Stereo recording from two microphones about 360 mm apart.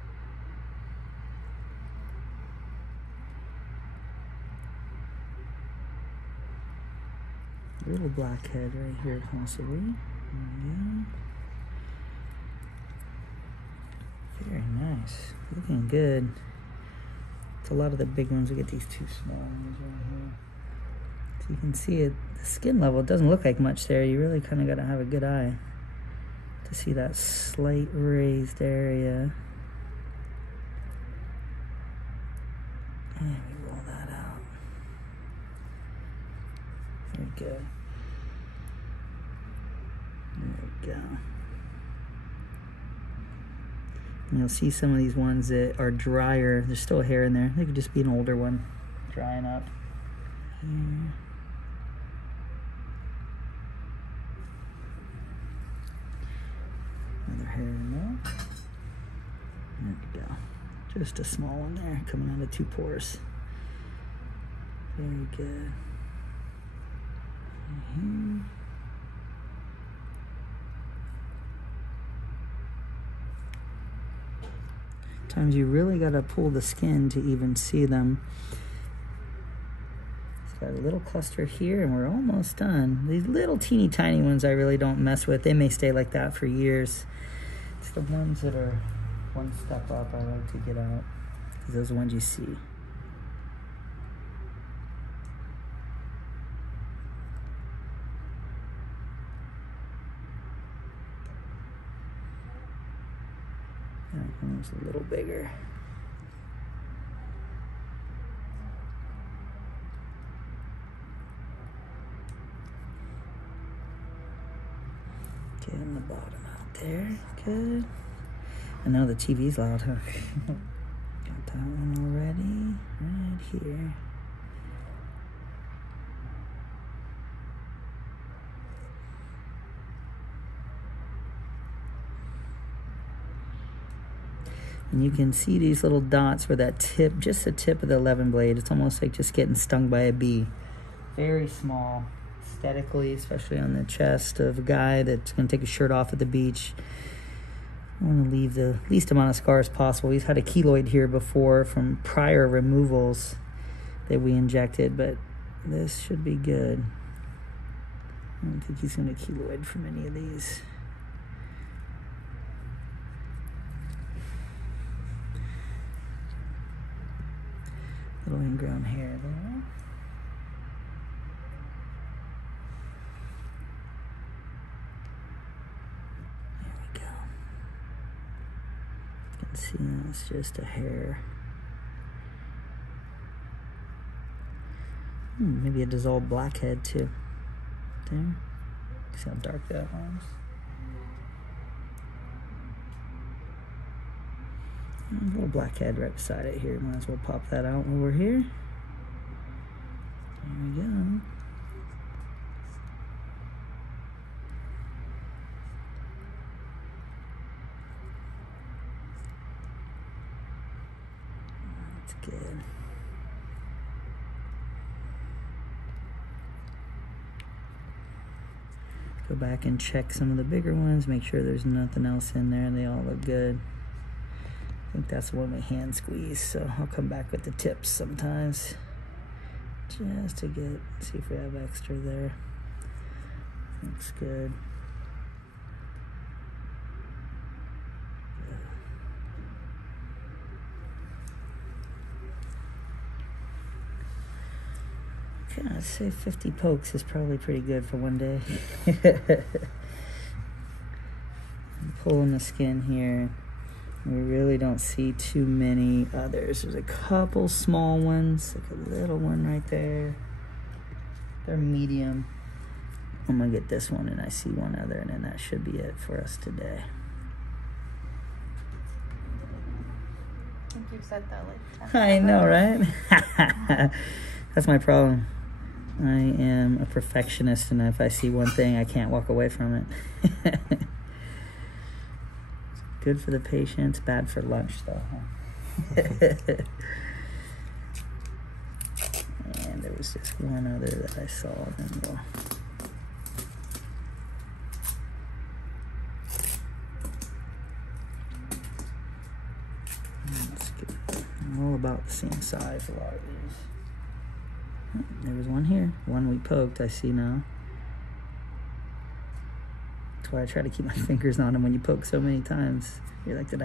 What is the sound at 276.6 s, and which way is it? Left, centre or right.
Speech, left.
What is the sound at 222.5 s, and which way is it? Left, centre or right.
Speech, left.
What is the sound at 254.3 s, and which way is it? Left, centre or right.
Speech, centre.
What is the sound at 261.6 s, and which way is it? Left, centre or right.
Speech, centre.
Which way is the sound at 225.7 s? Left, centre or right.
Centre.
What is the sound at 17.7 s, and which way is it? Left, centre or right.
Speech, left.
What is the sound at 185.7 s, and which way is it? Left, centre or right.
Speech, centre.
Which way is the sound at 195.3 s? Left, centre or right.
Left.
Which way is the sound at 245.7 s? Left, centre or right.
Centre.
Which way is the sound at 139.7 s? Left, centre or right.
Left.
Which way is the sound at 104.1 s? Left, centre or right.
Centre.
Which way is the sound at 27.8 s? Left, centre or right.
Left.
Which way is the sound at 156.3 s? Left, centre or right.
Left.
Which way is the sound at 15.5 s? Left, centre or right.
Left.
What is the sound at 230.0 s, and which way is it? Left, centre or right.
Speech, centre.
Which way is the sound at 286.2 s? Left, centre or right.
Centre.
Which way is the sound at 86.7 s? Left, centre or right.
Centre.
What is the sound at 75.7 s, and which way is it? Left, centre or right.
Speech, left.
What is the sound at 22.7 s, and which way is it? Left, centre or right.
Speech, left.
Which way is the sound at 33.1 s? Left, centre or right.
Centre.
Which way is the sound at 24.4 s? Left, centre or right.
Left.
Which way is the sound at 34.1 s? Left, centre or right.
Centre.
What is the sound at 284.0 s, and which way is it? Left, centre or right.
Speech, left.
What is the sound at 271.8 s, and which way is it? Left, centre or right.
Speech, centre.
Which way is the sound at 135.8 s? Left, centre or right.
Left.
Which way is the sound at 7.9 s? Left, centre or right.
Left.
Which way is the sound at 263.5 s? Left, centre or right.
Centre.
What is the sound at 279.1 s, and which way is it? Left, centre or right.
Speech, centre.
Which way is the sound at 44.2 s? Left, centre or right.
Centre.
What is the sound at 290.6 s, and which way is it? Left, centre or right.
Speech, left.